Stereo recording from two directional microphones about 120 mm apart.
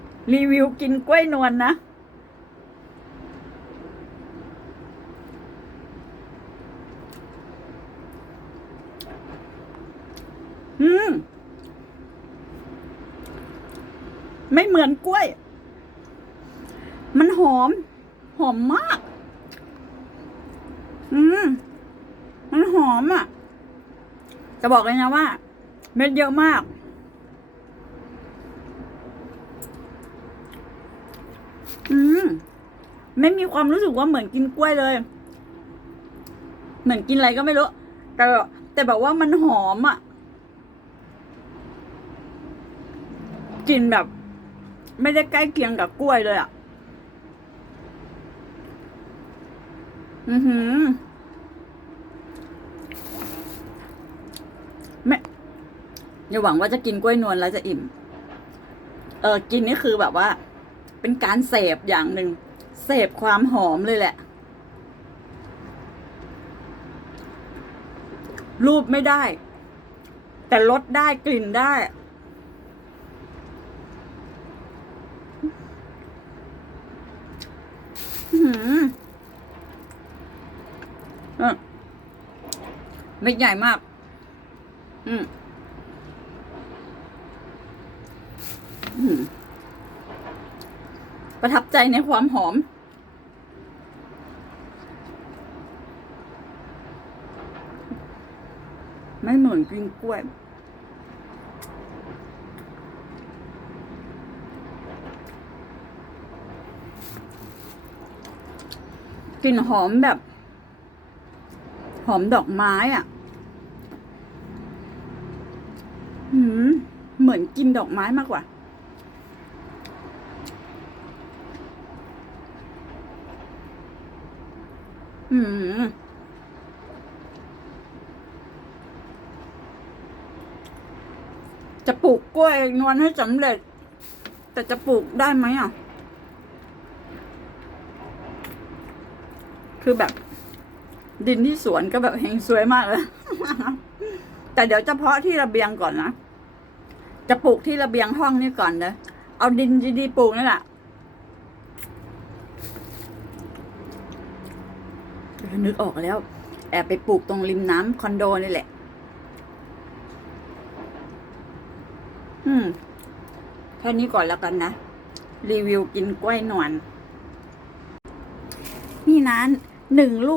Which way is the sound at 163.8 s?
40° right (ahead or behind).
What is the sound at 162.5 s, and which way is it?
Speech, 25° right (ahead or behind).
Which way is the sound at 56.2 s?
30° right (ahead or behind).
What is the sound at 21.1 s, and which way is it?
Vehicle, 30° right (ahead or behind).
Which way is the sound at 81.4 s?
35° right (ahead or behind).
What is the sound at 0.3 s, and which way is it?
A woman's voice, 10° right (ahead or behind).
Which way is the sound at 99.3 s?
25° right (ahead or behind).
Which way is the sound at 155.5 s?
20° right (ahead or behind).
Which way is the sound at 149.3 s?
20° right (ahead or behind).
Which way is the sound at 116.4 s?
35° right (ahead or behind).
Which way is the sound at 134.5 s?
20° right (ahead or behind).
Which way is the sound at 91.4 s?
30° right (ahead or behind).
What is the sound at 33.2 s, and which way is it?
A woman's voice, 20° right (ahead or behind).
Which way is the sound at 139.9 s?
15° right (ahead or behind).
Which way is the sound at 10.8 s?
30° right (ahead or behind).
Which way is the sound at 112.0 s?
30° right (ahead or behind).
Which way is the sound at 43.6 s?
30° right (ahead or behind).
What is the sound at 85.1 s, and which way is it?
Speech, 45° right (ahead or behind).